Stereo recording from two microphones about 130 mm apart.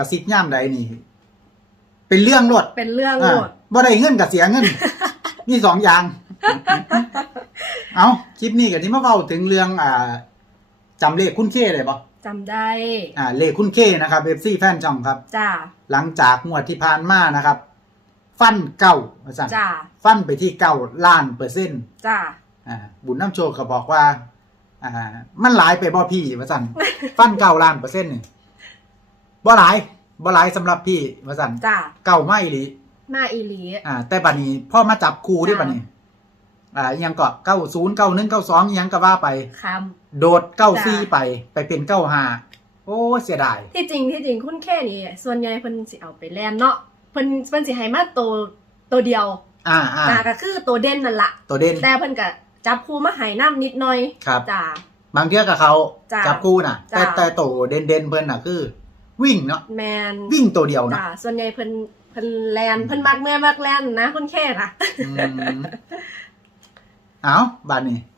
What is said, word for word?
สิทธิ์ย่ามใดนี่เป็นเรื่องโลดเป็นเรื่องโลดบ่ได้เงินกับเสียเงินนี่สองอย่างเอาคลิปนี้ก็ที่มาเล่าถึงเรื่องอ่าจำเลขคุณเคได้ปะจำได้อ่าเลขคุณเคนะครับเอฟซีแฟนช่องครับจ้าหลังจากงวดที่ผ่านมานะครับฟันเก้าสั่นจ้าฟันไปที่เก้าล้านเปอร์เซ็นต์จ้าอ่าบุญน้ำโชคก็บอกว่าอ่ามันหลายไปบ่พี่ว่าสั่นฟันเก้าล้านเปอร์เซ็นต์นี่บ่หลายบ่หลายสำหรับพี่ว่าสั่นจ้าเก้าไม่อีหลีมาอีหลีอ่าแต่บัดนี้พ่อมาจับคู่ด้วยบัดนี้อ่ายังก็เก้าศูนย์เก้าหนึ่งเก้าสองยังก็ว่าไปครับโดดเก้าสี่ไปไปเป็นเก้าห้าโอ้เสียดายที่จริงที่จริงคุณแค่นี้ส่วนใหญ่เพิ่นสิเอาไปแลนเนาะเพิ่นเพิ่นสิให้มาตัวตัวเดียวอ่าอ่าก็คือตัวเด่นนั่นล่ะตัวเด่นแต่เพิ่นก็จับคู่มาให้น้ำนิดหน่อยครับจ้าบางเทื่อกับเขาจับคู่น่ะแต่แต่ตัวเด่นเด่นเพิ่นน่ะคือวิ่งเนาะแมนวิ่งตัวเดียวนะจ้าส่วนใหญ่เพิ่นเพิ่นแลนเพิ่นมักแม่มักแลนนะคุณแค่น่ะอืมเอาบัดนี้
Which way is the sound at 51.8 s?
15° right (ahead or behind).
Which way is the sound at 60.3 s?
25° left (ahead or behind).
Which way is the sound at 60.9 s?
20° right (ahead or behind).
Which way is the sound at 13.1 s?
30° left (ahead or behind).